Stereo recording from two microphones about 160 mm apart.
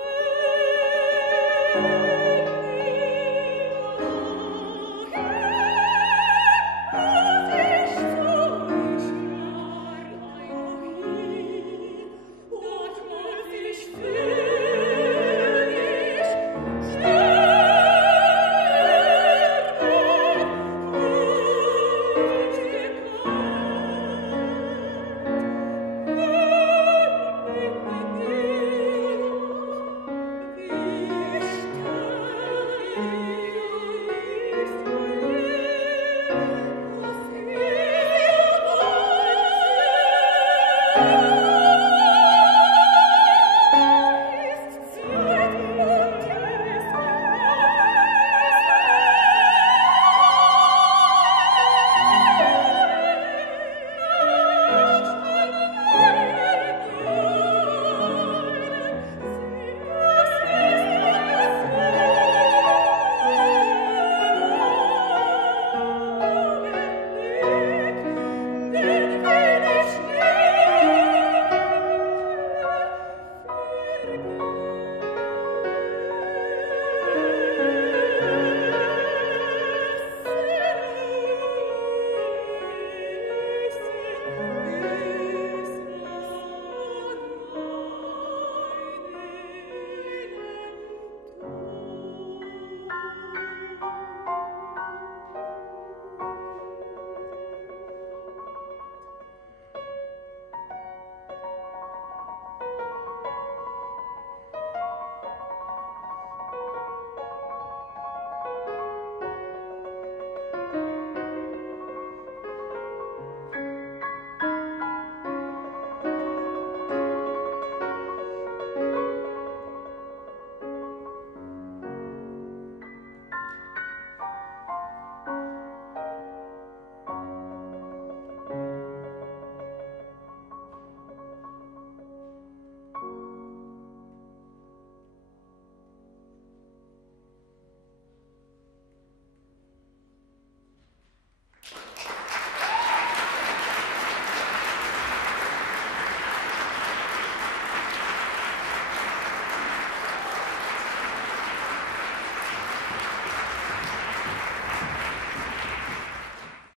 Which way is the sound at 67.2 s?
65° right (ahead or behind).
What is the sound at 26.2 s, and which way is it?
Music, 75° right (ahead or behind).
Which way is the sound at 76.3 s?
60° right (ahead or behind).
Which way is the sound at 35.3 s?
75° right (ahead or behind).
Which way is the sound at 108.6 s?
25° left (ahead or behind).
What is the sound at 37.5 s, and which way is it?
Opera, 60° right (ahead or behind).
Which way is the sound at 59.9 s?
70° right (ahead or behind).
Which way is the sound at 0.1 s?
70° right (ahead or behind).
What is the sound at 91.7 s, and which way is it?
Music, 70° right (ahead or behind).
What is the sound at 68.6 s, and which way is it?
Music, 60° right (ahead or behind).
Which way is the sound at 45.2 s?
55° right (ahead or behind).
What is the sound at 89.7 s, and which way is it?
Music, 70° right (ahead or behind).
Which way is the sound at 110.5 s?
20° left (ahead or behind).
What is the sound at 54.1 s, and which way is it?
Music, 75° right (ahead or behind).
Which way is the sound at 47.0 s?
60° right (ahead or behind).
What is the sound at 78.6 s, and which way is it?
Opera, 60° right (ahead or behind).